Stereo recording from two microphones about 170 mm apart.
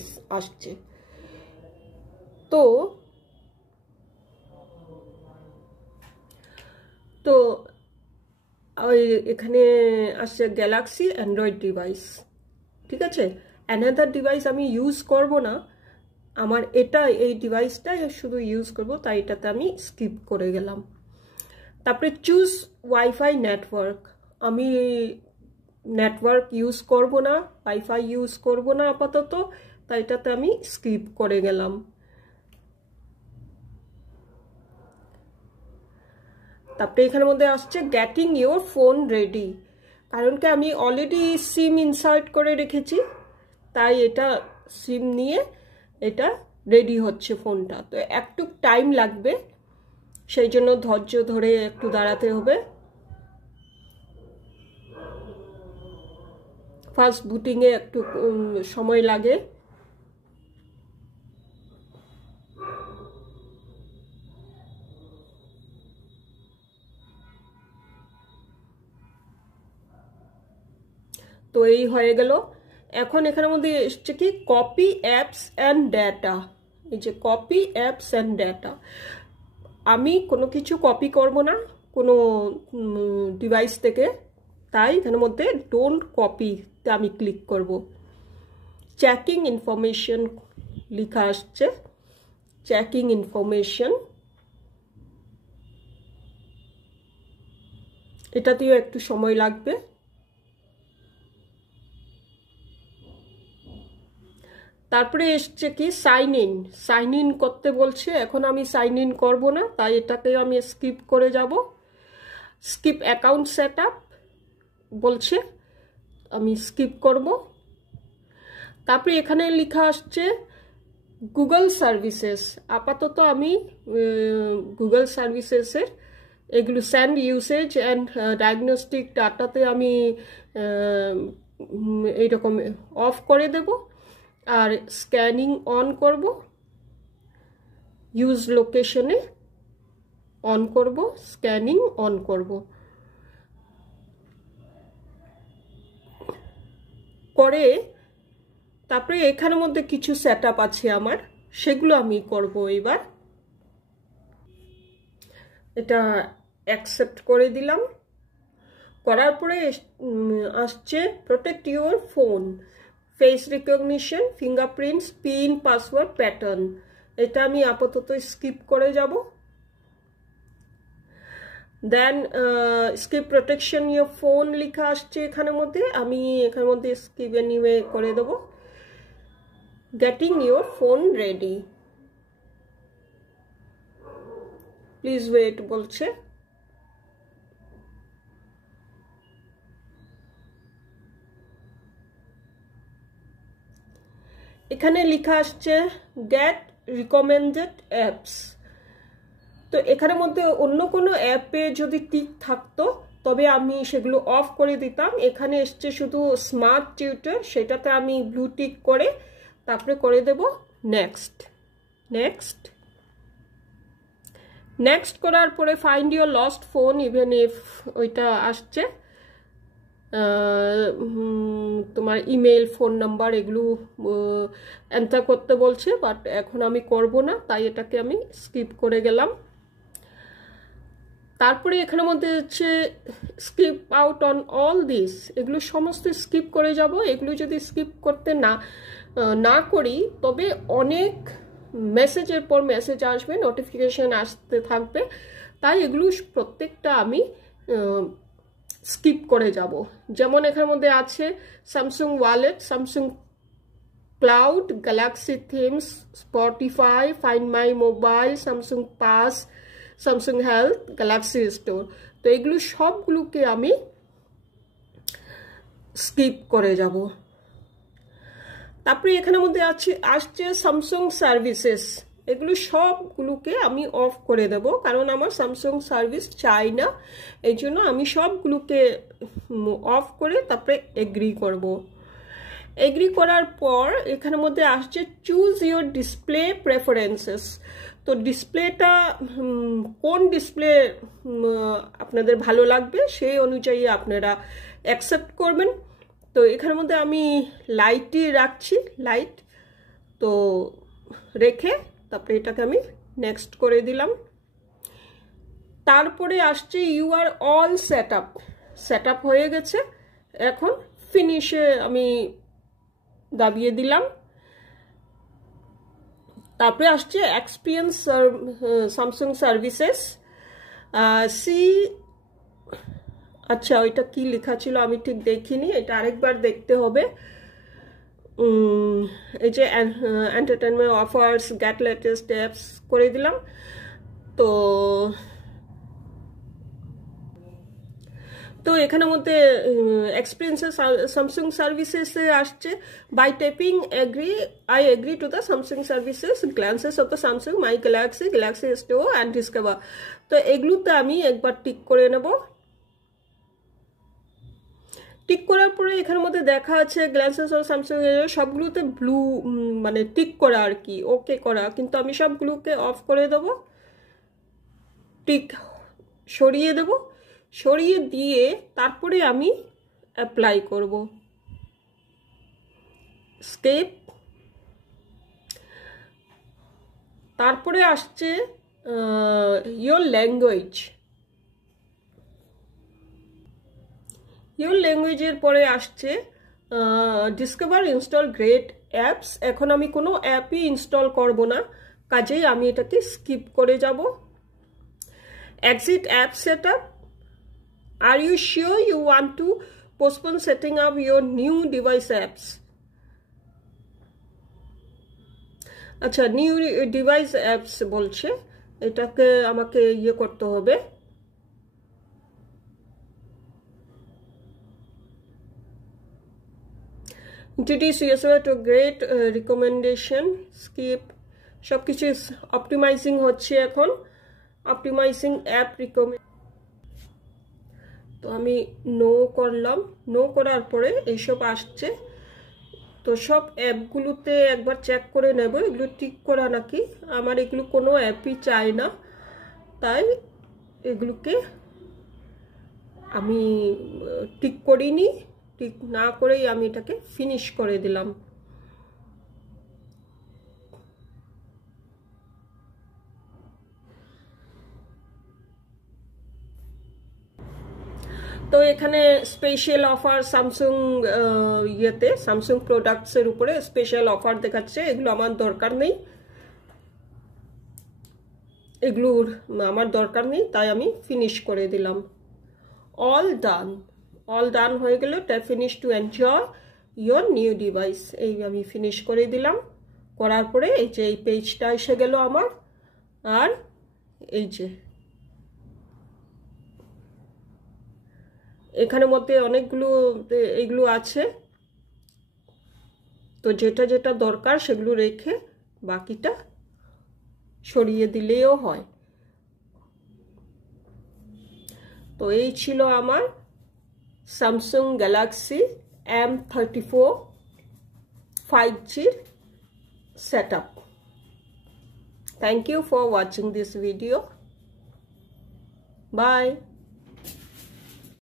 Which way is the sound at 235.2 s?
40° right (ahead or behind).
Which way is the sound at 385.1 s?
45° right (ahead or behind).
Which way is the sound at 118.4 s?
40° right (ahead or behind).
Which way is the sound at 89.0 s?
40° right (ahead or behind).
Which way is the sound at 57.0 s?
35° right (ahead or behind).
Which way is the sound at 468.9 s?
40° right (ahead or behind).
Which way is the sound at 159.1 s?
50° right (ahead or behind).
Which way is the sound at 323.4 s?
40° right (ahead or behind).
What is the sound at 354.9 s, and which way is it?
Speech, 45° right (ahead or behind).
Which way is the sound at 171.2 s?
45° right (ahead or behind).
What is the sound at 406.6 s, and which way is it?
Speech, 45° right (ahead or behind).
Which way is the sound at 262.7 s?
45° right (ahead or behind).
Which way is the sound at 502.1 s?
45° right (ahead or behind).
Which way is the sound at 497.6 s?
40° right (ahead or behind).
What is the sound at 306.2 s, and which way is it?
A woman's voice, 40° right (ahead or behind).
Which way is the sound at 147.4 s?
45° right (ahead or behind).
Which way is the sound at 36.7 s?
45° right (ahead or behind).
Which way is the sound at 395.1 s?
50° right (ahead or behind).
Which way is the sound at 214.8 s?
40° right (ahead or behind).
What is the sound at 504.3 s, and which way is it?
A woman's voice, 40° right (ahead or behind).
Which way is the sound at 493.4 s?
45° right (ahead or behind).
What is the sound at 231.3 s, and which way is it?
Speech, 45° right (ahead or behind).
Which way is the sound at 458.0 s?
45° right (ahead or behind).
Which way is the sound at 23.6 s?
45° right (ahead or behind).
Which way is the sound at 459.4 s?
45° right (ahead or behind).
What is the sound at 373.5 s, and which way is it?
Speech, 45° right (ahead or behind).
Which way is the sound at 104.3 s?
45° right (ahead or behind).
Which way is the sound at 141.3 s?
45° right (ahead or behind).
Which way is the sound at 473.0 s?
40° right (ahead or behind).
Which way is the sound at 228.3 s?
45° right (ahead or behind).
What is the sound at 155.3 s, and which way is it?
Speech, 50° right (ahead or behind).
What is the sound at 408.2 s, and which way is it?
Speech, 45° right (ahead or behind).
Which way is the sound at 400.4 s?
45° right (ahead or behind).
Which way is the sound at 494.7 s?
45° right (ahead or behind).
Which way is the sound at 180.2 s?
40° right (ahead or behind).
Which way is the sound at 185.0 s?
35° right (ahead or behind).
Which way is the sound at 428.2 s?
45° right (ahead or behind).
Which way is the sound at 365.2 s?
45° right (ahead or behind).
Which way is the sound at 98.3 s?
40° right (ahead or behind).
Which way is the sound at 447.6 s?
50° right (ahead or behind).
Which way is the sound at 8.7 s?
45° right (ahead or behind).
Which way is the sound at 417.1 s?
45° right (ahead or behind).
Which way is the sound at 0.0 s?
30° right (ahead or behind).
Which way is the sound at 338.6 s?
45° right (ahead or behind).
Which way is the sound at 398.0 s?
45° right (ahead or behind).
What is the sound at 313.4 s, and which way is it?
A woman's voice, 30° right (ahead or behind).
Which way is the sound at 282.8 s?
40° right (ahead or behind).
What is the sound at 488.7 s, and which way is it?
Speech, 50° right (ahead or behind).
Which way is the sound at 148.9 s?
45° right (ahead or behind).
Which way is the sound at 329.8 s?
45° right (ahead or behind).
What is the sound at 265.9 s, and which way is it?
A woman's voice, 45° right (ahead or behind).